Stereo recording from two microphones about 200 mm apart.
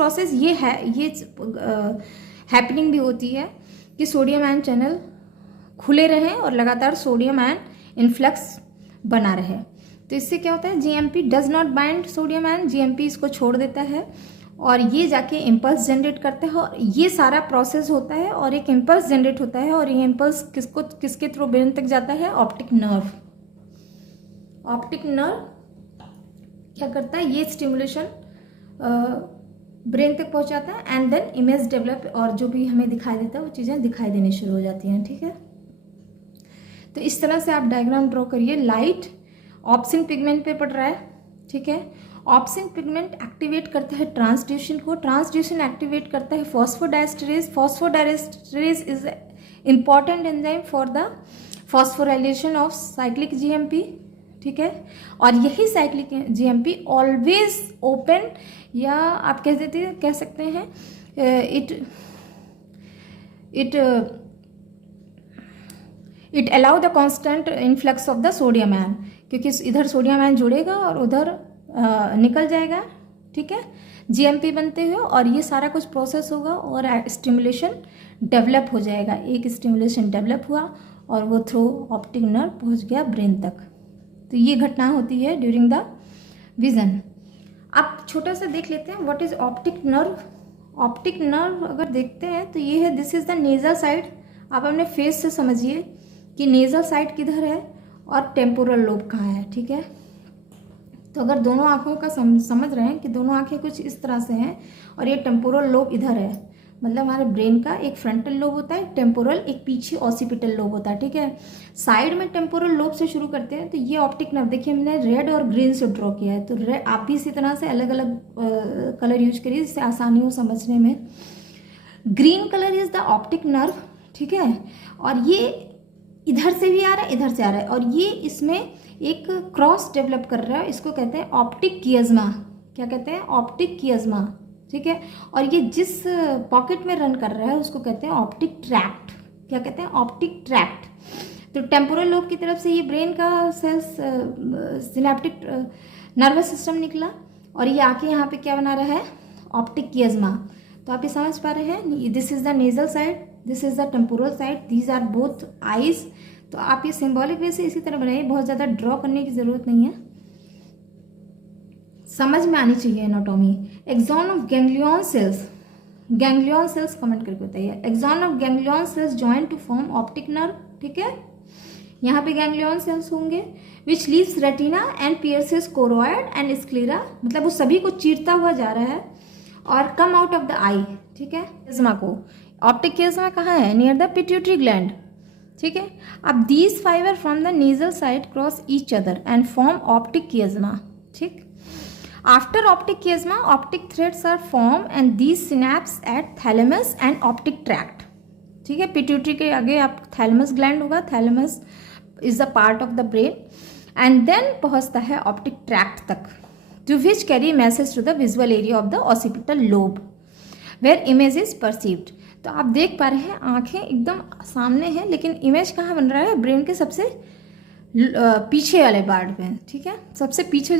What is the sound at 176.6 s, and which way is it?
A woman's voice, 45° right (ahead or behind).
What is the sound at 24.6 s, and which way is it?
A woman's voice, 60° right (ahead or behind).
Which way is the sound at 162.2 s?
45° right (ahead or behind).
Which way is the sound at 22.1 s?
55° right (ahead or behind).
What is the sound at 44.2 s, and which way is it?
A woman's voice, 45° right (ahead or behind).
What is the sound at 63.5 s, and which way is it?
A woman's voice, 40° right (ahead or behind).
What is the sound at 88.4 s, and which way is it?
A woman's voice, 50° right (ahead or behind).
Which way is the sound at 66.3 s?
45° right (ahead or behind).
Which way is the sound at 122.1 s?
45° right (ahead or behind).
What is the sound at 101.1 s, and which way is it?
A woman's voice, 50° right (ahead or behind).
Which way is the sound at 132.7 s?
45° right (ahead or behind).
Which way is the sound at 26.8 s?
55° right (ahead or behind).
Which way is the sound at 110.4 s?
50° right (ahead or behind).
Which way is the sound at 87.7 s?
50° right (ahead or behind).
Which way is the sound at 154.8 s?
45° right (ahead or behind).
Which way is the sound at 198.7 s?
45° right (ahead or behind).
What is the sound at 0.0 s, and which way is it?
A woman's voice, 50° right (ahead or behind).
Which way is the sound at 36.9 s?
45° right (ahead or behind).